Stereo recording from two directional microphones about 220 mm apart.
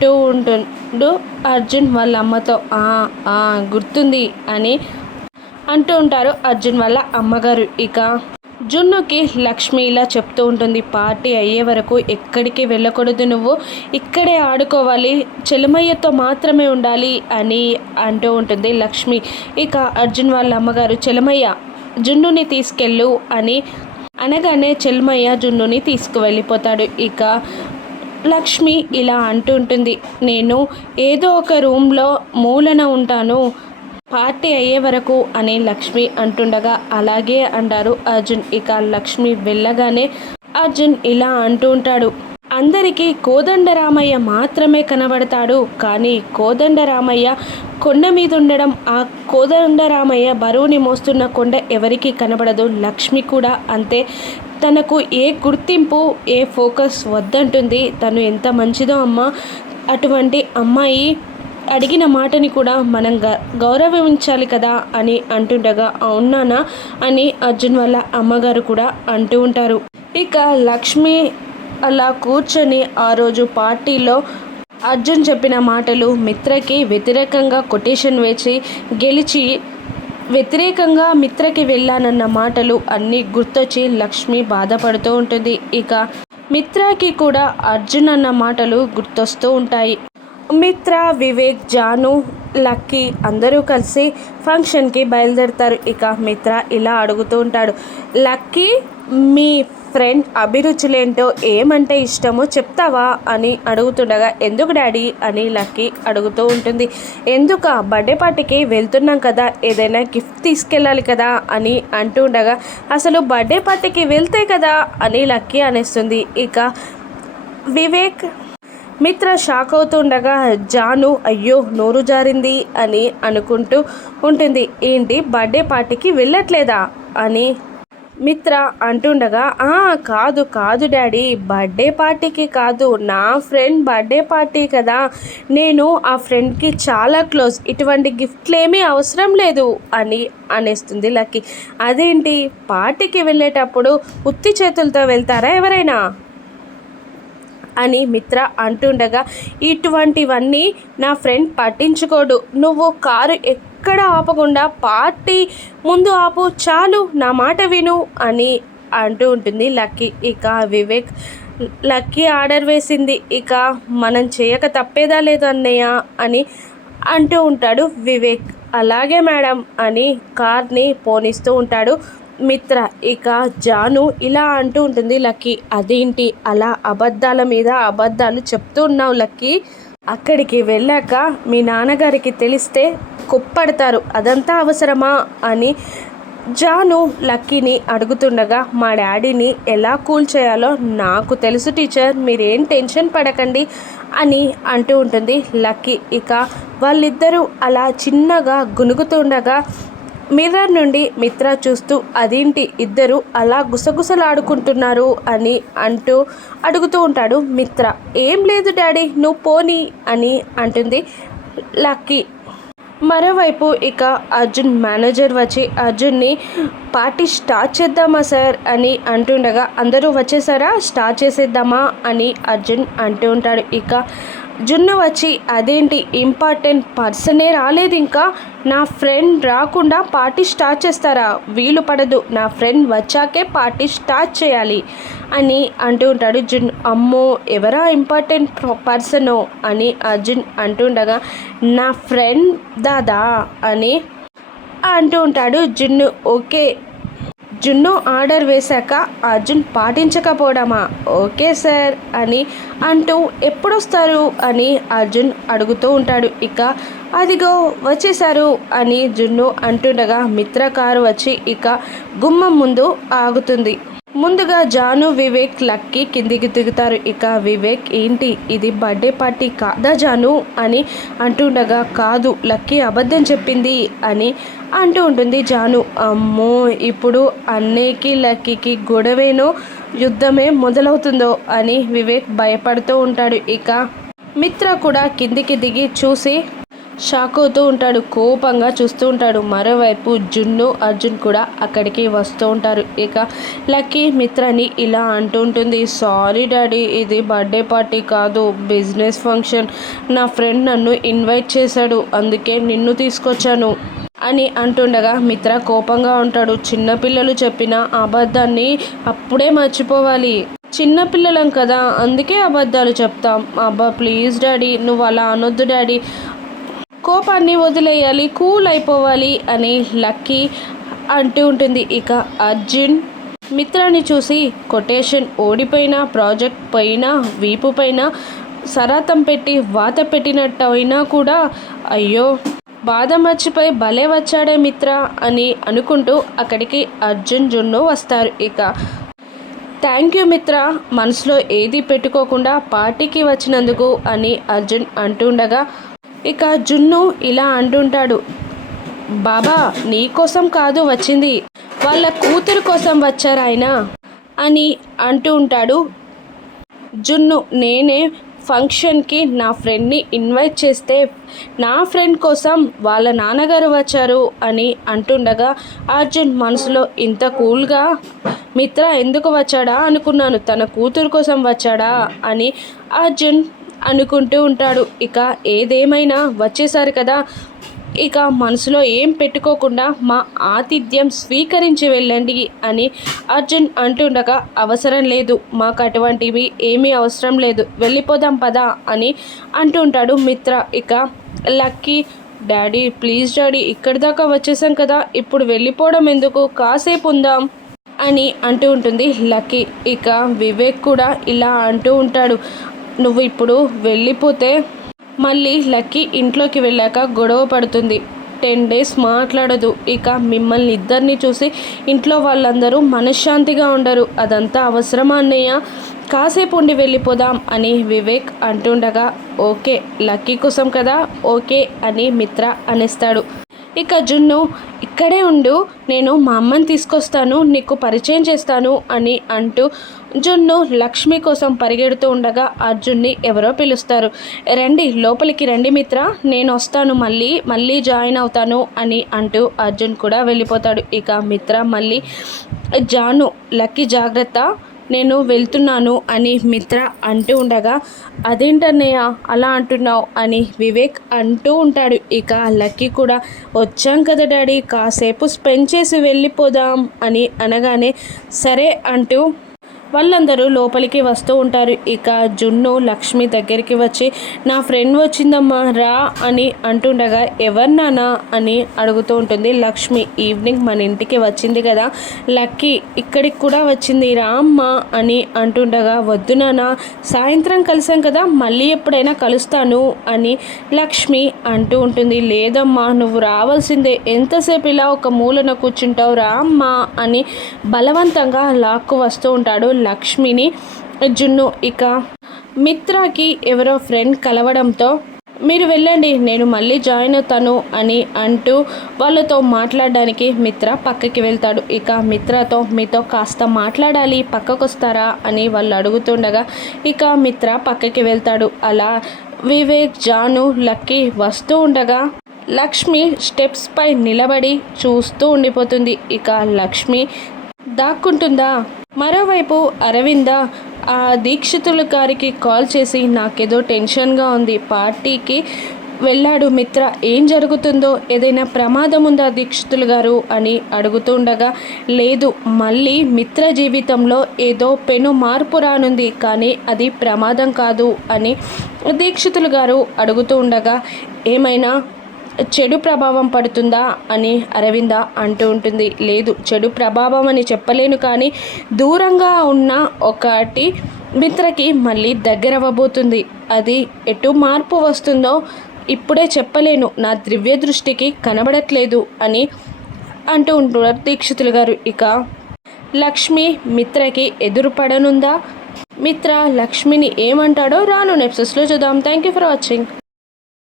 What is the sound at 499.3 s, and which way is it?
Speech, 20° left (ahead or behind).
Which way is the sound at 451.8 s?
35° left (ahead or behind).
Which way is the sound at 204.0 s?
15° left (ahead or behind).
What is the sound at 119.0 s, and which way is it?
A woman's voice, 10° left (ahead or behind).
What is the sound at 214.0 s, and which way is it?
A woman's voice, 15° left (ahead or behind).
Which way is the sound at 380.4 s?
20° left (ahead or behind).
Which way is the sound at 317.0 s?
15° left (ahead or behind).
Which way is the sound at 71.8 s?
20° left (ahead or behind).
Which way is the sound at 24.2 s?
25° left (ahead or behind).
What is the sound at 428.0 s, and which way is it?
Speech, 20° left (ahead or behind).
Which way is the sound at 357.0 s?
15° left (ahead or behind).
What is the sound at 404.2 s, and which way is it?
Speech, 20° left (ahead or behind).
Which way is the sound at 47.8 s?
25° left (ahead or behind).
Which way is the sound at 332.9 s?
20° left (ahead or behind).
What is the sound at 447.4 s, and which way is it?
A woman's voice, 30° left (ahead or behind).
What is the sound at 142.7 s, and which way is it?
Speech, 10° left (ahead or behind).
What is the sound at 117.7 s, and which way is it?
A woman's voice, 10° left (ahead or behind).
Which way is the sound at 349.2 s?
20° left (ahead or behind).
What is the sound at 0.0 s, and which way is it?
A woman's voice, 20° left (ahead or behind).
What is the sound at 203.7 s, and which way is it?
Speech, centre (ahead or behind).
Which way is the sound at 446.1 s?
40° left (ahead or behind).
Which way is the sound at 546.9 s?
20° left (ahead or behind).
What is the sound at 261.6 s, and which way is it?
A woman's voice, 15° left (ahead or behind).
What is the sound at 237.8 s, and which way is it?
Speech, 15° left (ahead or behind).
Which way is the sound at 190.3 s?
10° left (ahead or behind).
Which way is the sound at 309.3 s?
20° left (ahead or behind).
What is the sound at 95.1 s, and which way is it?
A woman's voice, 15° left (ahead or behind).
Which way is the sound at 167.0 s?
10° left (ahead or behind).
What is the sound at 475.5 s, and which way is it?
A woman's voice, 25° left (ahead or behind).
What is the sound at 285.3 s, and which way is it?
A woman's voice, 15° left (ahead or behind).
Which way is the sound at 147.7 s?
15° left (ahead or behind).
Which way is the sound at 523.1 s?
20° left (ahead or behind).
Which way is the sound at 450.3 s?
35° left (ahead or behind).